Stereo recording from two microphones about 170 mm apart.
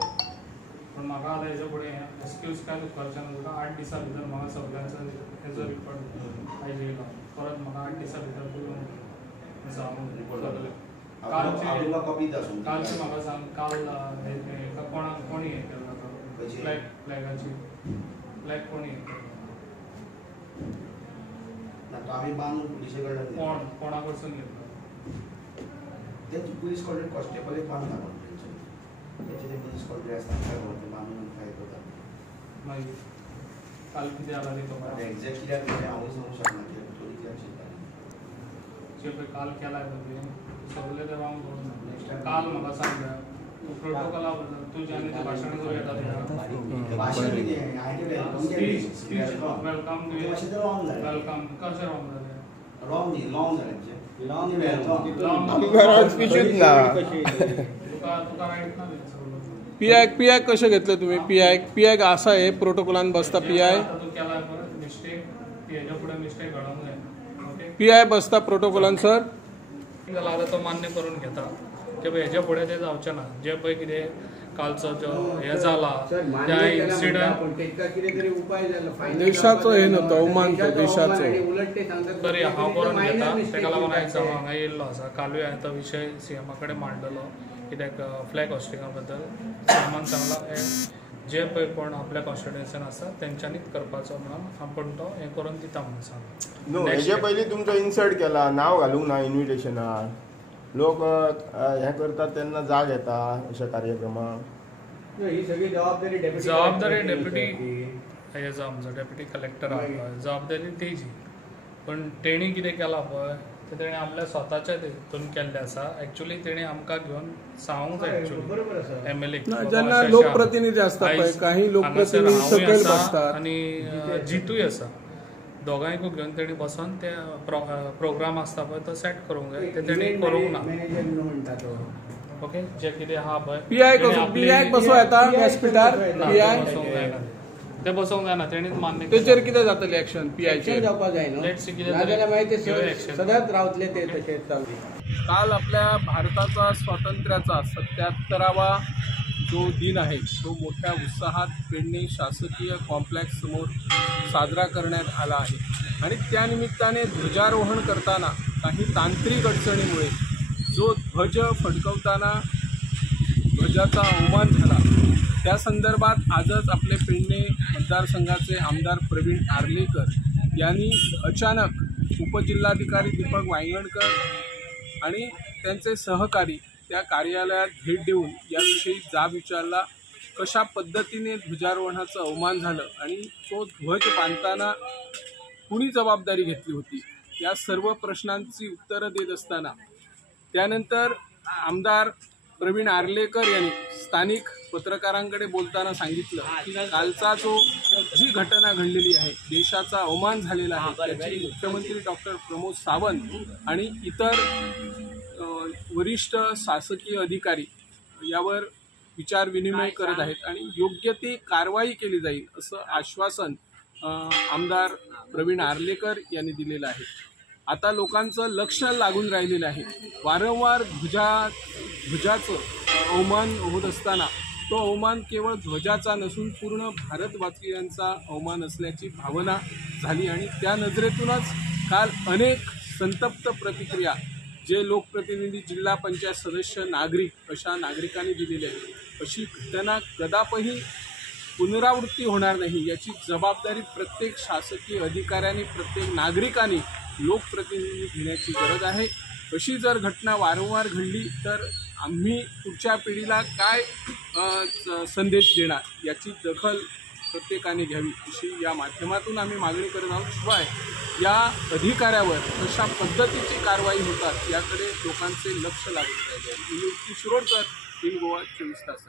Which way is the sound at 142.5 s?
Centre (ahead or behind).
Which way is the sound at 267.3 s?
35° left (ahead or behind).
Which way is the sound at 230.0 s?
30° left (ahead or behind).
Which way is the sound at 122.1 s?
5° right (ahead or behind).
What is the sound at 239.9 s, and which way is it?
Speech, 25° left (ahead or behind).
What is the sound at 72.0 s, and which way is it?
A man's voice, 5° right (ahead or behind).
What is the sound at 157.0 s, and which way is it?
Speech, 25° left (ahead or behind).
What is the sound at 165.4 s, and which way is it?
Speech, 25° left (ahead or behind).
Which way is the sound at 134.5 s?
15° right (ahead or behind).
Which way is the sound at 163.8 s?
25° left (ahead or behind).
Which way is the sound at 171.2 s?
25° left (ahead or behind).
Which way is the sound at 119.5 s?
20° right (ahead or behind).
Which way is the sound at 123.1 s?
15° right (ahead or behind).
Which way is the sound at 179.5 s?
25° left (ahead or behind).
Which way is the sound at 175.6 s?
25° left (ahead or behind).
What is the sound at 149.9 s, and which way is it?
A man's voice, 30° left (ahead or behind).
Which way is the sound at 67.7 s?
10° right (ahead or behind).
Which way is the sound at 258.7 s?
25° left (ahead or behind).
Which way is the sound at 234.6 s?
30° left (ahead or behind).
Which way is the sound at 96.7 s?
5° left (ahead or behind).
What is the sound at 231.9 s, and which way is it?
Speech, 30° left (ahead or behind).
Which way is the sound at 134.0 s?
10° left (ahead or behind).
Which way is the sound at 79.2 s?
20° right (ahead or behind).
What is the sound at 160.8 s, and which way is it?
Speech, 25° left (ahead or behind).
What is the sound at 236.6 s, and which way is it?
Speech, 25° left (ahead or behind).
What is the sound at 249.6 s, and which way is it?
Speech, 25° left (ahead or behind).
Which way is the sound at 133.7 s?
10° right (ahead or behind).